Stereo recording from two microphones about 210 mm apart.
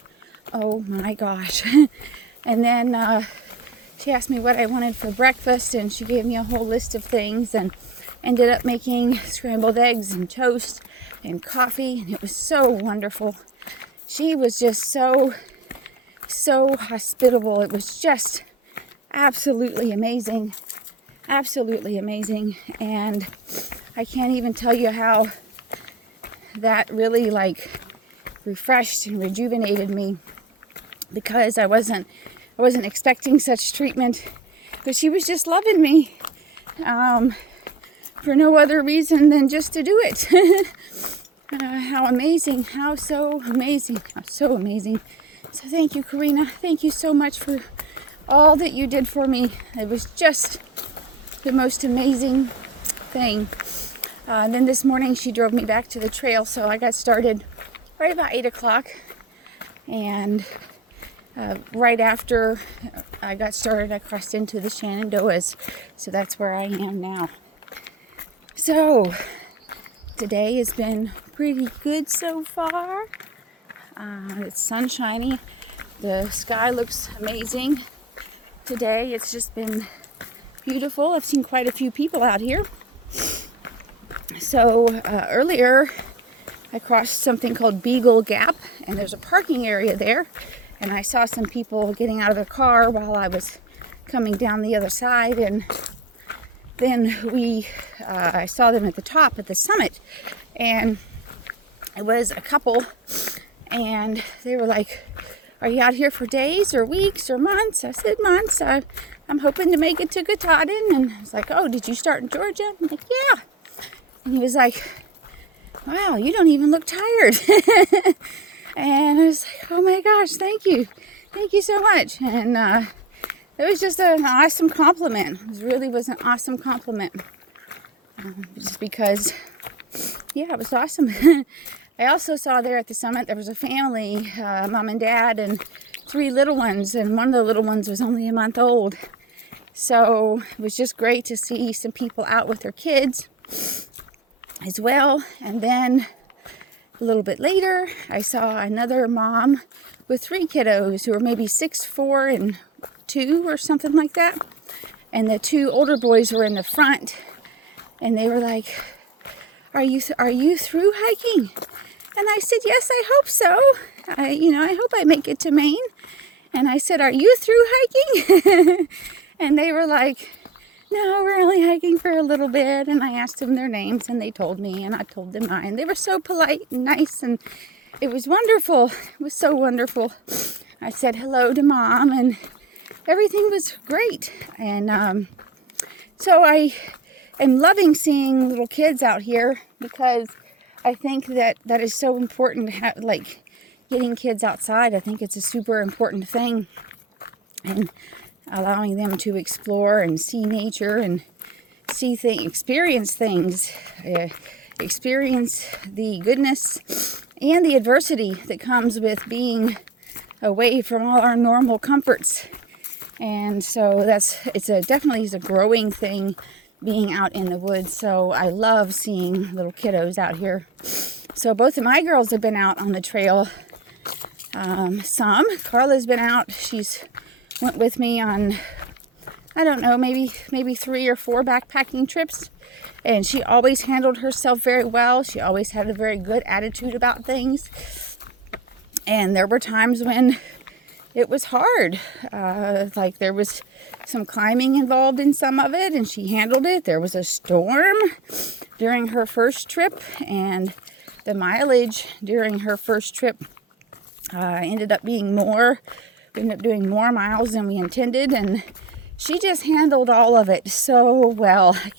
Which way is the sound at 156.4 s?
70° right (ahead or behind).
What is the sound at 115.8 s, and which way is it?
Speech, 55° right (ahead or behind).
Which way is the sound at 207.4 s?
45° right (ahead or behind).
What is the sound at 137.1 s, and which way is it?
Speech, 50° right (ahead or behind).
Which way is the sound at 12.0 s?
50° right (ahead or behind).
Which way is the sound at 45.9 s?
65° right (ahead or behind).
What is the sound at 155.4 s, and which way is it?
Speech, 80° right.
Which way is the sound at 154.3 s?
50° left (ahead or behind).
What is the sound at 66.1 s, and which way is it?
Speech, 45° right (ahead or behind).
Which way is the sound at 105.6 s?
50° right (ahead or behind).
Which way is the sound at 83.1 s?
35° right (ahead or behind).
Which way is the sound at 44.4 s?
50° right (ahead or behind).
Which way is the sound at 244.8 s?
70° right (ahead or behind).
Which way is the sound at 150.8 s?
50° right (ahead or behind).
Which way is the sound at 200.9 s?
55° right (ahead or behind).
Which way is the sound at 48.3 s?
45° right (ahead or behind).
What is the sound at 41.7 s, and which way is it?
Speech, 50° right (ahead or behind).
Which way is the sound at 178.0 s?
45° right (ahead or behind).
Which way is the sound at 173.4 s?
45° right (ahead or behind).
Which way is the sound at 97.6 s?
40° right (ahead or behind).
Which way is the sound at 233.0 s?
65° right (ahead or behind).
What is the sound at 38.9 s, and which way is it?
Speech, 35° right (ahead or behind).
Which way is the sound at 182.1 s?
75° right (ahead or behind).